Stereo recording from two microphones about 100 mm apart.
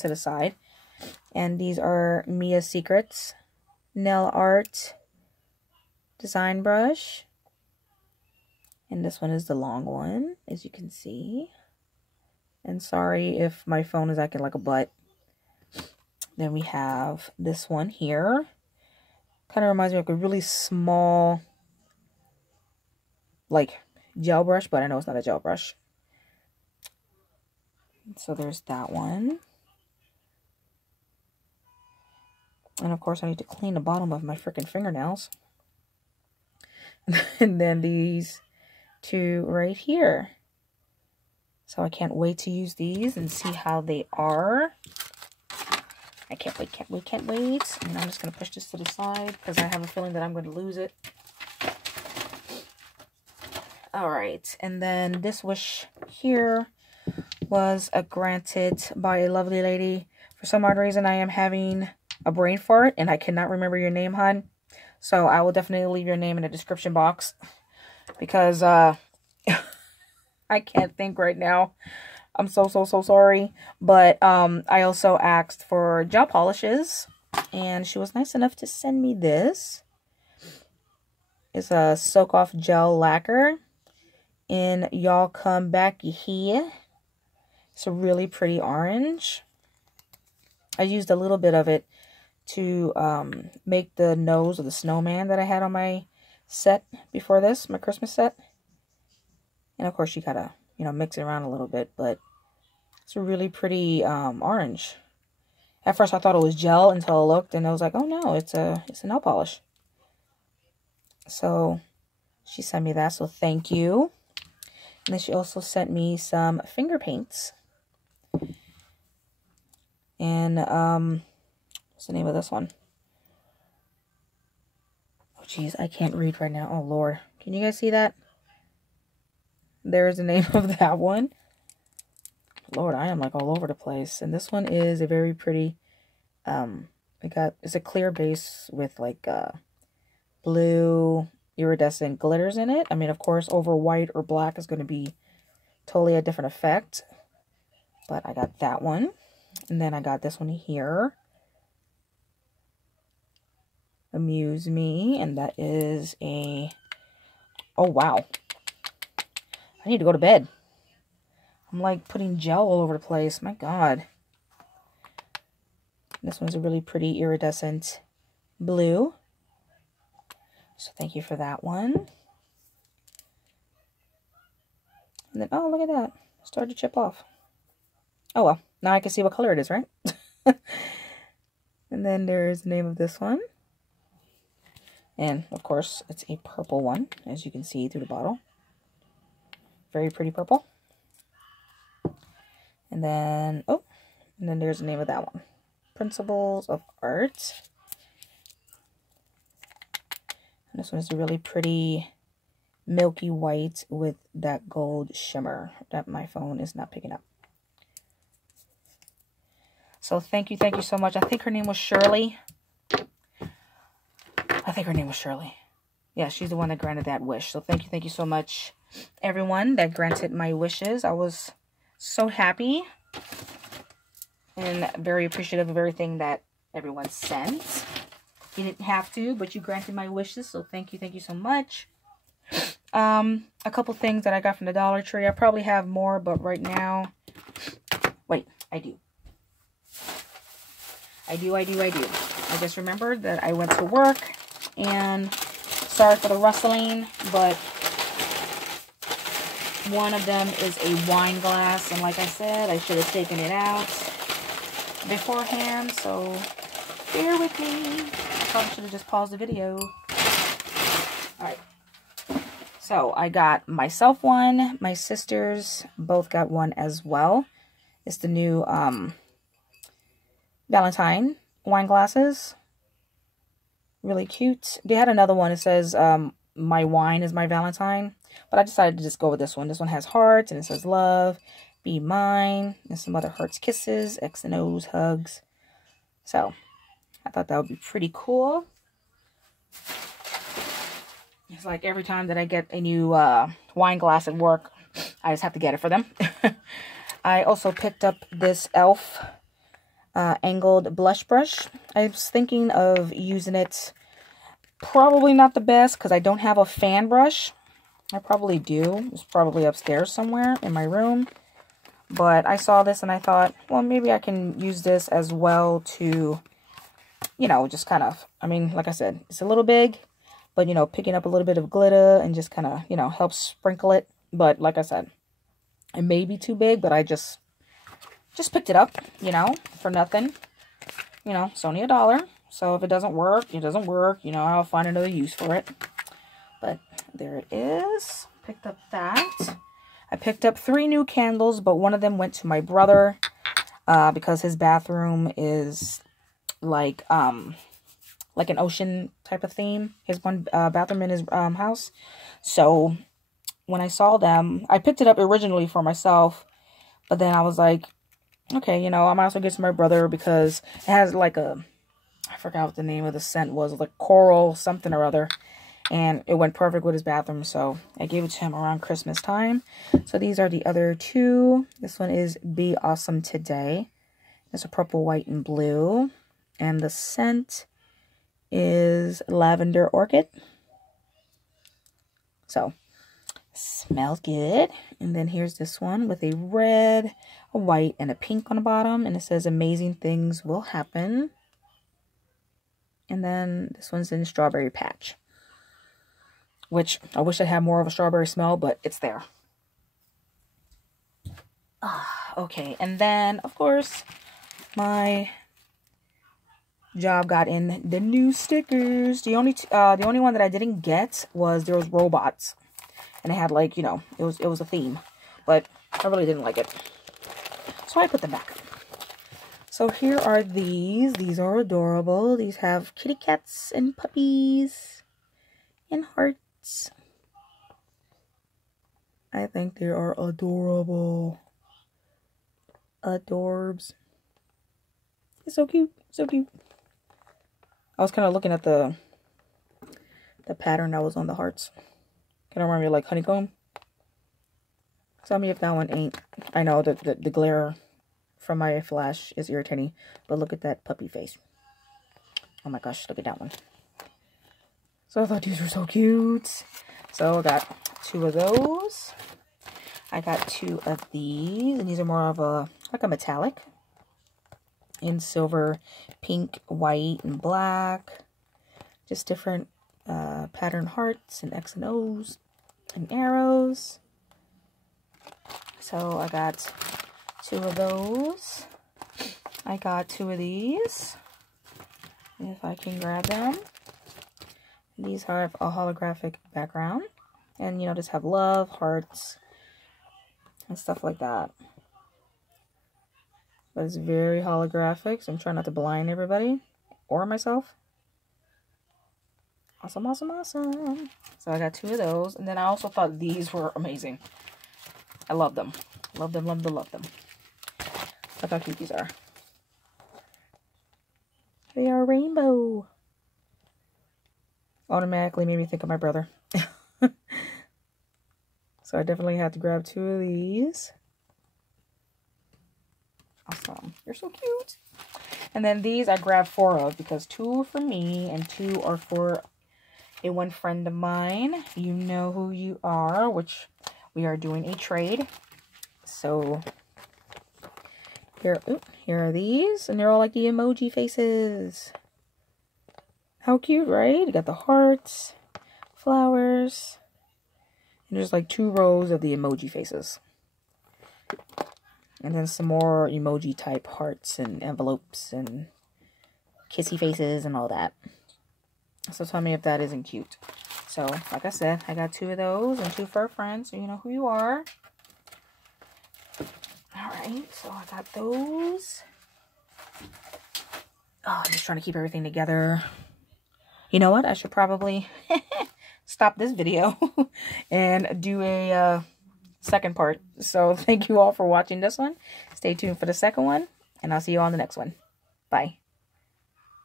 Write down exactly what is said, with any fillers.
to the side. And these are Mia Secrets Nail Art design brush. And this one is the long one, as you can see. And sorry if my phone is acting like a butt. Then we have this one here. Kind of reminds me of a really small, like, gel brush, but I know it's not a gel brush. So there's that one. And of course I need to clean the bottom of my freaking fingernails. And then these two right here. So I can't wait to use these and see how they are. I can't wait, can't wait, can't wait. And I'm just going to push this to the side because I have a feeling that I'm going to lose it. Alright, and then this wish here was uh, granted by a lovely lady. For some odd reason, I am having a brain fart and I cannot remember your name, hon. So I will definitely leave your name in the description box because uh, I can't think right now. I'm so, so, so sorry. But um, I also asked for gel polishes and she was nice enough to send me this. It's a Soak Off Gel Lacquer in Y'all Come Back Here. It's a really pretty orange. I used a little bit of it to um, make the nose of the snowman that I had on my set before this, my Christmas set. And of course you gotta, you know, mix it around a little bit, but it's a really pretty um, orange. At first I thought it was gel until I looked and I was like, oh no, it's a, it's a nail polish. So she sent me that, so thank you. And then she also sent me some finger paints. And, um, what's the name of this one? Oh, jeez, I can't read right now. Oh, Lord. Can you guys see that? There's the name of that one. Lord, I am, like, all over the place. And this one is a very pretty, um, it got, it's a clear base with, like, uh, blue iridescent glitters in it. I mean, of course, over white or black is going to be totally a different effect. But I got that one. And then I got this one here. Amuse Me. And that is a... Oh, wow. I need to go to bed. I'm like putting gel all over the place. My God. This one's a really pretty iridescent blue. So thank you for that one. And then, oh, look at that. Started to chip off. Oh, well. Now I can see what color it is, right? And then there's the name of this one. And, of course, it's a purple one, as you can see through the bottle. Very pretty purple. And then, oh, and then there's the name of that one. Principles of Art. And this one is a really pretty milky white with that gold shimmer that my phone is not picking up. So thank you, thank you so much. I think her name was Shirley. I think her name was Shirley. Yeah, she's the one that granted that wish. So thank you, thank you so much, everyone that granted my wishes. I was so happy and very appreciative of everything that everyone sent. You didn't have to, but you granted my wishes. So thank you, thank you so much. Um, a couple things that I got from the Dollar Tree. I probably have more, but right now, wait, I do. I do, I do, I do. I just remembered that I went to work, and sorry for the rustling, but one of them is a wine glass, and like I said, I should have taken it out beforehand, so bear with me. I probably should have just paused the video. Alright. So, I got myself one. My sisters both got one as well. It's the new, um... Valentine wine glasses. Really cute. They had another one. It says, um, my wine is my Valentine. But I decided to just go with this one. This one has hearts and it says love, be mine, and some other hearts, kisses, X and O's, hugs. So, I thought that would be pretty cool. It's like every time that I get a new uh, wine glass at work, I just have to get it for them. I also picked up this e l f uh, angled blush brush. I was thinking of using it. Probably not the best because I don't have a fan brush. I probably do. It's probably upstairs somewhere in my room. But I saw this and I thought, well, maybe I can use this as well to, you know, just kind of, I mean, like I said, it's a little big, but, you know, picking up a little bit of glitter and just kind of, you know, help sprinkle it. But like I said, it may be too big, but I just, just picked it up, you know, for nothing. You know, it's only a dollar. So if it doesn't work, it doesn't work. You know, I'll find another use for it. But there it is. Picked up that. I picked up three new candles, but one of them went to my brother uh, because his bathroom is like um like an ocean type of theme. His one uh, bathroom in his um, house. So when I saw them, I picked it up originally for myself, but then I was like, okay, you know, I might also get it to my brother because it has like a, I forgot what the name of the scent was, like coral something or other. And it went perfect with his bathroom, so I gave it to him around Christmas time. So these are the other two. This one is Be Awesome Today. It's a purple, white, and blue. And the scent is Lavender Orchid. So, smells good. And then here's this one with a red, a white, and a pink on the bottom. And it says Amazing Things Will Happen. And then this one's in Strawberry Patch. Which, I wish it had more of a strawberry smell, but it's there. Ah, okay, and then, of course, my job got in the new stickers. The only, uh, the only one that I didn't get was there was robots. And it had, like, you know, it was, it was a theme. But I really didn't like it. So I put them back. So here are these. These are adorable. These have kitty cats and puppies and hearts. I think they are adorable. Adorbs. It's so cute. So cute. I was kind of looking at the the pattern that was on the hearts. Kind of remind me like honeycomb. Tell me if that one ain't. I know the, the, the glare from my flash is irritating. But look at that puppy face. Oh my gosh, look at that one. So I thought these were so cute. So I got two of those. I got two of these. And these are more of a, like a metallic. In silver, pink, white, and black. Just different uh, pattern hearts and X and O's and arrows. So I got two of those. I got two of these. If I can grab them. These have a holographic background. And, you know, just have love, hearts, and stuff like that. But it's very holographic, so I'm trying not to blind everybody. Or myself. Awesome, awesome, awesome. So I got two of those. And then I also thought these were amazing. I love them. Love them, love them, love them. Look how cute these are. They are rainbow. Automatically made me think of my brother. So I definitely had to grab two of these. Awesome. You're so cute. And then these I grabbed four of because two are for me and two are for a one friend of mine. You know who you are, which we are doing a trade. So here, oops, here are these. And they're all like the emoji faces. How cute, right? You got the hearts, flowers, and there's like two rows of the emoji faces. And then some more emoji type hearts and envelopes and kissy faces and all that. So tell me if that isn't cute. So, like I said, I got two of those and two for a friend, so you know who you are. Alright, so I got those. Oh, I'm just trying to keep everything together. You know what? I should probably stop this video and do a uh, second part. So thank you all for watching this one. Stay tuned for the second one, and I'll see you on the next one. Bye.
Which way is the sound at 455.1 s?
40° left (ahead or behind).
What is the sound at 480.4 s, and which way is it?
Speech, 25° left (ahead or behind).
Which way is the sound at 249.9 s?
90° left.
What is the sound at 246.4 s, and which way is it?
Speech, 50° left (ahead or behind).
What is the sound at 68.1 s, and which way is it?
Speech, 25° left (ahead or behind).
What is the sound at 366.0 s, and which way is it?
Speech, 35° left (ahead or behind).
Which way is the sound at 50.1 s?
15° left (ahead or behind).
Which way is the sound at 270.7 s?
35° left (ahead or behind).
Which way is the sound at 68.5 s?
10° left (ahead or behind).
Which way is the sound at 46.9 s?
40° left (ahead or behind).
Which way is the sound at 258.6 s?
90° left.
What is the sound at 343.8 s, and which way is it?
Speech, 35° left (ahead or behind).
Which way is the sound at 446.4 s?
45° left (ahead or behind).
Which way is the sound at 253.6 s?
75° left (ahead or behind).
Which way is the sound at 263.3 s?
35° left (ahead or behind).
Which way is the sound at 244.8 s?
35° left (ahead or behind).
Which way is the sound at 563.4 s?
25° left (ahead or behind).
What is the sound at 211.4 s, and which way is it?
Speech, 10° left (ahead or behind).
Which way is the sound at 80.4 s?
40° left (ahead or behind).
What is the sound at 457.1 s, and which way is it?
Speech, 30° left (ahead or behind).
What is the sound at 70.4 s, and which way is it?
Speech, 25° left (ahead or behind).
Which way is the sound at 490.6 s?
40° left (ahead or behind).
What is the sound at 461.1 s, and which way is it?
Speech, 45° left (ahead or behind).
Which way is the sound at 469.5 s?
35° left (ahead or behind).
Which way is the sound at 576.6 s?
80° left.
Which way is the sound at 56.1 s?
35° left (ahead or behind).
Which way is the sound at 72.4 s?
30° left (ahead or behind).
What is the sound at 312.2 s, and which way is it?
Speech, 30° left (ahead or behind).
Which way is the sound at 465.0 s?
45° left (ahead or behind).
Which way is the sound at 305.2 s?
50° left (ahead or behind).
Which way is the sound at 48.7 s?
90° left.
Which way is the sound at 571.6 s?
35° left (ahead or behind).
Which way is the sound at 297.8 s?
35° left (ahead or behind).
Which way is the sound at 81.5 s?
35° left (ahead or behind).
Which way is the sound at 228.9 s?
10° left (ahead or behind).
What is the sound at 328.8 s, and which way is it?
Speech, 45° left (ahead or behind).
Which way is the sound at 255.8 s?
85° left.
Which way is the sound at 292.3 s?
30° left (ahead or behind).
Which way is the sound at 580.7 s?
35° left (ahead or behind).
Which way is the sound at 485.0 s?
35° left (ahead or behind).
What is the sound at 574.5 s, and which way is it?
Speech, 30° left (ahead or behind).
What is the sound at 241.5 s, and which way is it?
Speech, 35° left (ahead or behind).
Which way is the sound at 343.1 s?
20° left (ahead or behind).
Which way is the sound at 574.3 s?
50° left (ahead or behind).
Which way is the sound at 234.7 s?
5° right (ahead or behind).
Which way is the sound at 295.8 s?
Centre (ahead or behind).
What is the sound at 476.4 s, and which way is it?
Crumpling, 40° left (ahead or behind).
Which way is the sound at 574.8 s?
Centre (ahead or behind).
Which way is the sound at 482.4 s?
40° left (ahead or behind).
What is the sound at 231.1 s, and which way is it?
Speech, 15° left (ahead or behind).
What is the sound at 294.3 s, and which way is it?
Gasp, 10° right (ahead or behind).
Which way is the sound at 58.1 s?
30° left (ahead or behind).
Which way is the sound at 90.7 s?
40° left (ahead or behind).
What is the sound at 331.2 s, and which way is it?
Speech, 60° left (ahead or behind).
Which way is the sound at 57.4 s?
5° left (ahead or behind).